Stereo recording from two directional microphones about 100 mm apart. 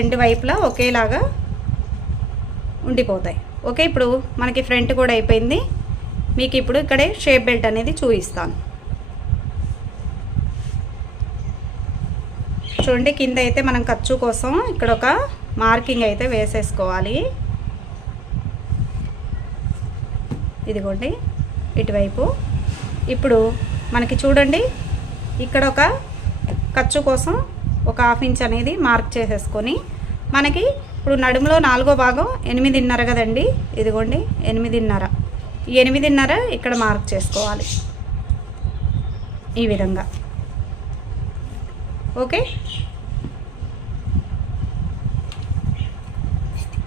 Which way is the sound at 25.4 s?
20° left (ahead or behind).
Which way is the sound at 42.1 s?
5° left (ahead or behind).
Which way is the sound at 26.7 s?
10° right (ahead or behind).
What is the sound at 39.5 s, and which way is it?
A woman's voice, centre (ahead or behind).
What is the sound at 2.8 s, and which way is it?
A woman's voice, 10° left (ahead or behind).